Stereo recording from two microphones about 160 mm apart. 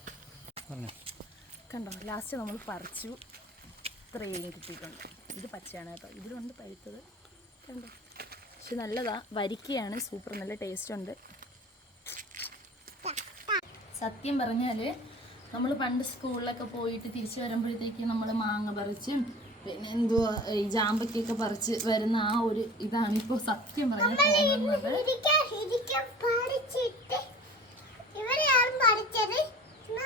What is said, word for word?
കണ്ടോ, ലാസ്റ്റ് നമ്മൾ പറിച്ചു ഇത്രയും കിട്ടിയിട്ടുണ്ട്. ഇത് പച്ചയാണ് കേട്ടോ, ഇതിലുണ്ട് പഴുത്തത് കണ്ടോ, പക്ഷെ നല്ലതാ, വരിക്കയാണ്, സൂപ്പർ, നല്ല ടേസ്റ്റ് ഉണ്ട്. സത്യം പറഞ്ഞാൽ നമ്മൾ പണ്ട് സ്കൂളിലൊക്കെ പോയിട്ട് തിരിച്ചു വരുമ്പോഴത്തേക്ക് നമ്മൾ മാങ്ങ പറിച്ചും പിന്നെ എന്തുവാ ഈ ജാമ്പയ്ക്കൊക്കെ പറിച്ച് വരുന്ന ആ ഒരു ഇതാണ് ഇപ്പോൾ സത്യം പറഞ്ഞാൽ തോന്നുന്നത്.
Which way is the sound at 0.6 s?
35° right (ahead or behind).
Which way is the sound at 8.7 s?
20° left (ahead or behind).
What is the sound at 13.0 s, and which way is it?
Clip-clop, 45° right (ahead or behind).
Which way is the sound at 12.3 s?
55° right (ahead or behind).